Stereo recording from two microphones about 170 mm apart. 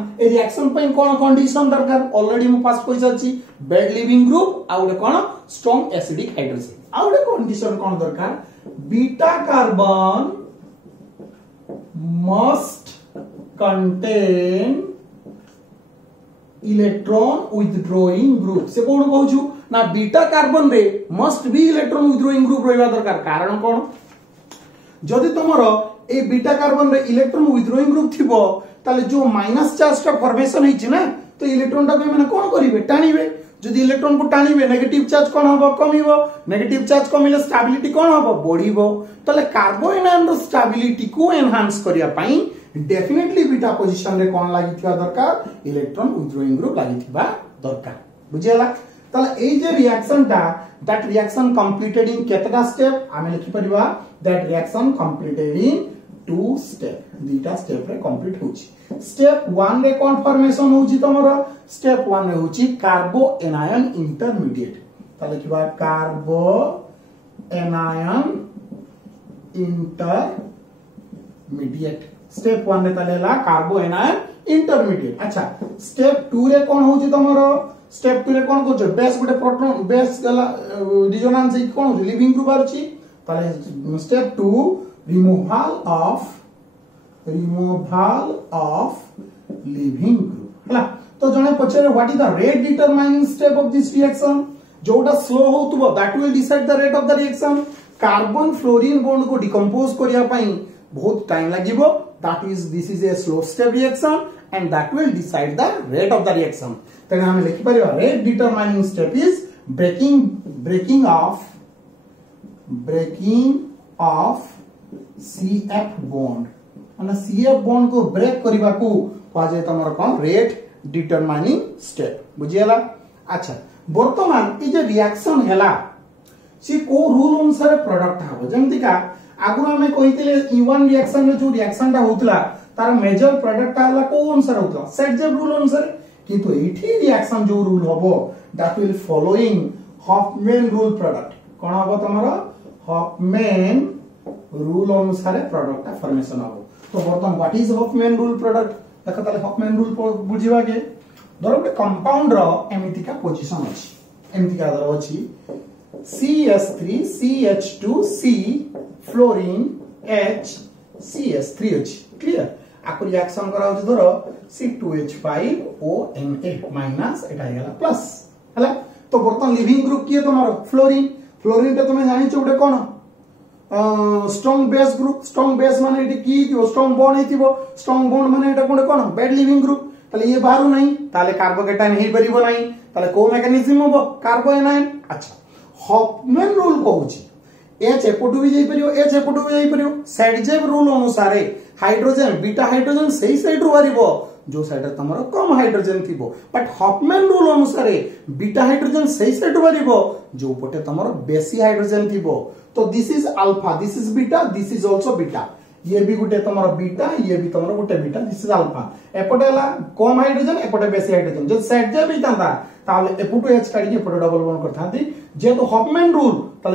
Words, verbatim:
ए reaction पई कोन condition दरकार already मो पास कोइ जाची बेड लिविंग ग्रुप आ उडे कोन स्ट्रांग एसिडिक हाइड्रोजन आ उडे कंडीशन कोन दरकार beta carbon must contain electron withdrawing group से कोन कहू ना beta carbon ray must be electron withdrawing group रहबा दरकार कारण कोन जदि तुमरो ए बीटा कार्बन रे इलेक्ट्रॉन विथड्रॉइंग ग्रुप थिबो ताले जो माइनस चार्ज का फॉर्मेशन हिची ना तो इलेक्ट्रॉन टा माने कोन करिवे टाणीबे जदि इलेक्ट्रॉन को टाणीबे नेगेटिव चार्ज कोन हबो कमिबो नेगेटिव चार्ज कमिले स्टेबिलिटी कोन हबो बढ़िबो ताले कार्बोनायन रो स्टेबिलिटी को एनहांस करिया पई डेफिनेटली बीटा पोजीशन रे कोन लागिथिबा दरकार इलेक्ट्रॉन विथड्रॉइंग ग्रुप लागिथिबा दरकार बुझियला ताले ए जे रिएक्शन टा that reaction completed in केतटा step आमे लिखि परिबा that reaction completed in to step दुईटा स्टेप रे कंप्लीट होची स्टेप वन रे कोन फॉर्मेशन होची तमरो स्टेप वन रे होची कार्बो एनायन इंटरमीडिएट ताले लिखिबा कार्बो एनायन इंटरमीडिएट स्टेप वन रे तालेला कार्बो एनायन इंटरमीडिएट अच्छा स्टेप टू रे कोन होची तमरो स्टेप टू रे कोन कोच बेस गुटे प्रोटॉन बेस गला रिजोनेंस इ कोन लिविंग ग्रुप आरची ताले step to removal of removal of living group हला तो जने पछरे what is the rate determining step of this reaction जोटा slow होतबो that will decide the rate of the reaction carbon fluorine bond को decompose करिया पई बहुत time लागिबो that is this is a slow step reaction and that will decide the rate of the reaction तने हम लिखि परिबा rate determining step is breaking breaking of breaking of C F bond माने C F bond को break करबा को पाजे तमर कोन rate determining step बुझियला अच्छा वर्तमान ई जे रिएक्शन हैला सी को रूल अनुसार प्रोडक्ट हबो जेमति का आगु हमें कहितले ई वन रिएक्शन रे जो रिएक्शन ता होतला तार मेजर प्रोडक्ट हला को अनुसार होतला सेट जे रूल अनुसार किंतु एठी रिएक्शन जो रूल हबो that will following Hoffmann rule product कोन हबो तमरो हॉफमैन रूल अनुसार प्रोडक्ट का फॉर्मेशन हो तो बर्तन what is Hoffmann rule product देखो ताले हॉफमैन रूल बुझिबा के धर ଗୋଟେ कंपाउंड रो एमिति का पोजीशन अछि एमिति का धर अछि C S three C H two C fluorine H C S three अछि क्लियर आको रिएक्शन करा होछि धर C two H five O N A minus Etah Hella plus हला तो बर्तन लिविंग ग्रुप किए तमारो फ्लोरीन फ्लोरीन ते तुमे जानि छ उडे कोन strong base group strong base माने एटी की थियो स्ट्रांग बॉन्ड हेतिबो स्ट्रांग बॉन्ड माने एटा कोन कोन बेड लिविंग ग्रुप ताले ये बाहरु नहीं ताले कार्बोकेटाइन हे परिबो नहीं ताले को मेकानिज्म हो कार्बो एनायन अच्छा हॉफमैन रूल कहूची H एपोटु भी जाई परियो H एपोटु भी जाई परियो साइड जेब रूल अनुसार हाइड्रोजन बीटा हाइड्रोजन सही साइड रु बारिबो जो साइड तमरो कम हाइड्रोजन थिबो बट हॉफमैन रूल अनुसार बीटा हाइड्रोजन सही साइड रु बारिबो जो पटे तमरो बेसी हाइड्रोजन थिबो तो this is alpha this is beta this is also beta ये भी गुटे तमरो बीटा ये भी तमरो गुटे beta this is alpha एपटेला come hydrogen एपटे बेसी हाइड्रोजन जो सेट जे भी तांता ताले एपुटु H काडी एपटे डबल बॉन्ड करथांती जे तो हॉफमैन रूल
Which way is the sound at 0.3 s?
30° right (ahead or behind).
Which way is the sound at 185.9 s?
Centre (ahead or behind).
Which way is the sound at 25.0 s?
Centre (ahead or behind).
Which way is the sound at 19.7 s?
25° right (ahead or behind).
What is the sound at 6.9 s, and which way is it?
A woman's voice, 15° right (ahead or behind).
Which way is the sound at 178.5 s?
20° right (ahead or behind).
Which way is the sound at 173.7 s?
15° right (ahead or behind).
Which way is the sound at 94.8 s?
30° right (ahead or behind).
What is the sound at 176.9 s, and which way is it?
Speech, 15° right (ahead or behind).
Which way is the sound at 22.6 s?
10° right (ahead or behind).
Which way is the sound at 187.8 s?
15° right (ahead or behind).